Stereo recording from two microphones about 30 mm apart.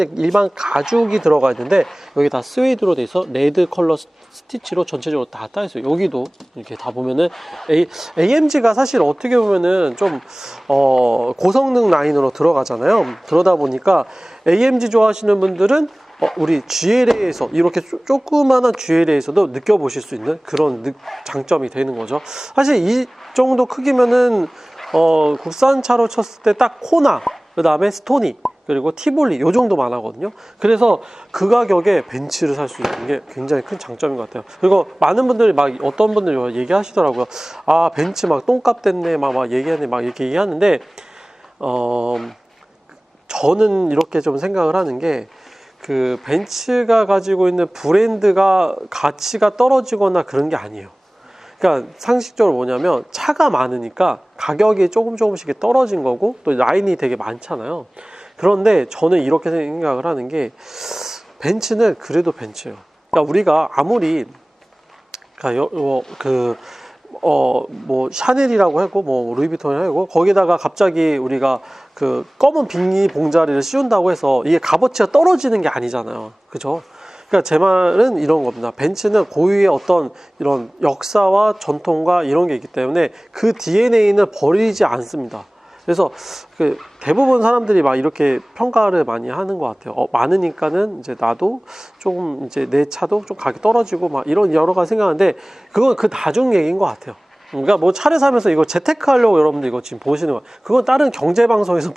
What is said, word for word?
일반 가죽이 들어가 있는데 여기 다 스웨이드로 돼 있어 레드 컬러 스티치로 전체적으로 다 따 있어요. 여기도 이렇게 다 보면은 A, 에이엠지가 사실 어떻게 보면은 좀 어, 고성능 라인으로 들어가잖아요. 그러다 보니까 에이엠지 좋아하시는 분들은 어, 우리 지엘에이에서 이렇게 쪼, 조그마한 지엘에이에서도 느껴보실 수 있는 그런 느, 장점이 되는 거죠. 사실 이 정도 크기면은 어, 국산차로 쳤을 때 딱 코나, 그 다음에 스토니, 그리고 티볼리 요 정도만 하거든요. 그래서 그 가격에 벤츠를 살 수 있는 게 굉장히 큰 장점인 것 같아요. 그리고 많은 분들이 막 어떤 분들이 얘기하시더라고요. 아 벤츠 막 똥값 됐네 막, 막 얘기하네 막 이렇게 얘기하는데 어 저는 이렇게 좀 생각을 하는 게 그 벤츠가 가지고 있는 브랜드가 가치가 떨어지거나 그런 게 아니에요. 그러니까 상식적으로 뭐냐면 차가 많으니까 가격이 조금 조금씩 떨어진 거고 또 라인이 되게 많잖아요. 그런데 저는 이렇게 생각을 하는 게 벤츠는 그래도 벤츠예요. 그러니까 우리가 아무리 그러니까 어, 그 어 뭐 샤넬이라고 하고 뭐 루이비통이라고 하고 거기다가 갑자기 우리가 그 검은 비닐 봉자리를 씌운다고 해서 이게 값어치가 떨어지는 게 아니잖아요. 그죠? 그러니까 제 말은 이런 겁니다. 벤츠는 고유의 어떤 이런 역사와 전통과 이런 게 있기 때문에 그 디엔에이는 버리지 않습니다. 그래서 그 대부분 사람들이 막 이렇게 평가를 많이 하는 것 같아요. 어, 많으니까는 이제 나도 조금 이제 내 차도 좀 가격이 떨어지고 막 이런 여러 가지 생각하는데 그건 그 나중 얘기인 것 같아요. 그러니까 뭐 차를 사면서 이거 재테크 하려고 여러분들 이거 지금 보시는 거 그건 다른 경제 방송에서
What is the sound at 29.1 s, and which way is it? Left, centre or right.
Speech, centre.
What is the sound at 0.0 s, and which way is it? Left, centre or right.
A man's voice, right.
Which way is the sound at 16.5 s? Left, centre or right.
Centre.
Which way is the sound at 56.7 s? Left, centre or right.
Centre.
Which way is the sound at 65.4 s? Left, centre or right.
Right.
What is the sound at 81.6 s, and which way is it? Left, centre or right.
Speech, centre.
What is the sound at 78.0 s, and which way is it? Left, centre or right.
Speech, centre.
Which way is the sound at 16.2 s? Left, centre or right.
Centre.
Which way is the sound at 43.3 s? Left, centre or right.
Right.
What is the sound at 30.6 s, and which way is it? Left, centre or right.
Speech, right.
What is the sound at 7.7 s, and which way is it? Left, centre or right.
A man's voice, centre.